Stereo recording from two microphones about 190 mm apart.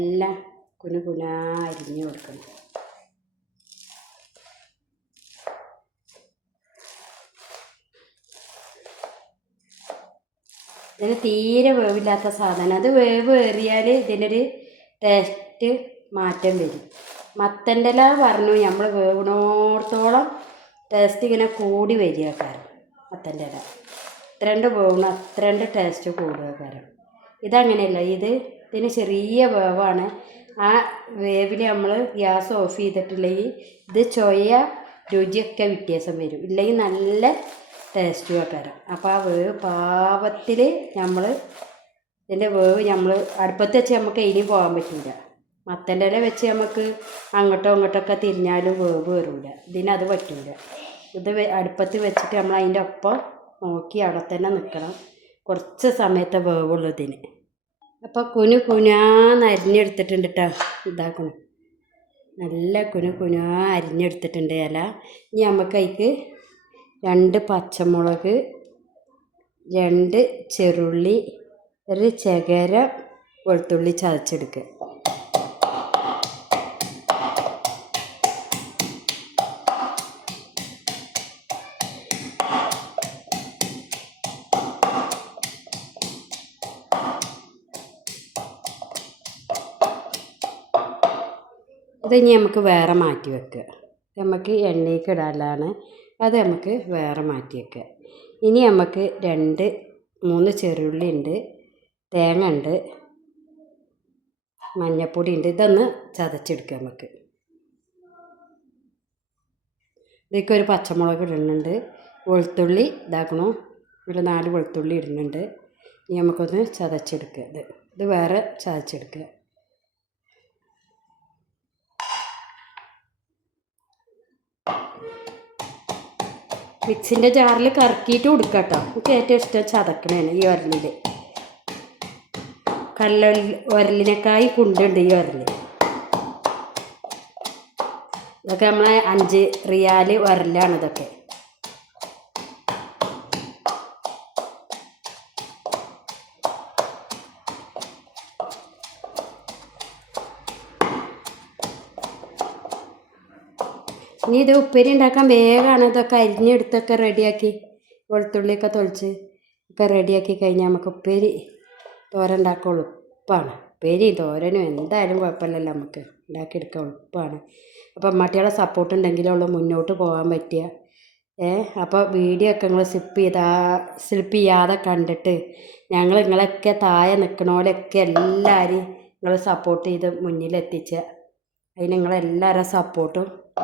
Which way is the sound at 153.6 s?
20° right (ahead or behind).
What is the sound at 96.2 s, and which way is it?
Speech, 40° right (ahead or behind).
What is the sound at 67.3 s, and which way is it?
Speech, 35° right (ahead or behind).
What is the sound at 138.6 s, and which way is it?
A woman's voice, 40° right (ahead or behind).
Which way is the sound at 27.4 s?
40° right (ahead or behind).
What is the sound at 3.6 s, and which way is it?
Squish, 10° right (ahead or behind).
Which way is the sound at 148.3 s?
20° right (ahead or behind).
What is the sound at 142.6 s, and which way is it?
Tap, 20° right (ahead or behind).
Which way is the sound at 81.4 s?
20° right (ahead or behind).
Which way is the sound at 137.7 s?
25° right (ahead or behind).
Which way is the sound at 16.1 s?
40° right (ahead or behind).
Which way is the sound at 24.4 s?
45° right (ahead or behind).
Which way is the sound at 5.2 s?
10° right (ahead or behind).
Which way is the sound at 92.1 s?
40° right (ahead or behind).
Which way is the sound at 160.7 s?
45° right (ahead or behind).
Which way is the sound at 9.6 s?
10° right (ahead or behind).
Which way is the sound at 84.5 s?
20° right (ahead or behind).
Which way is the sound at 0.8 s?
40° right (ahead or behind).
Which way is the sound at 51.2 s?
40° right (ahead or behind).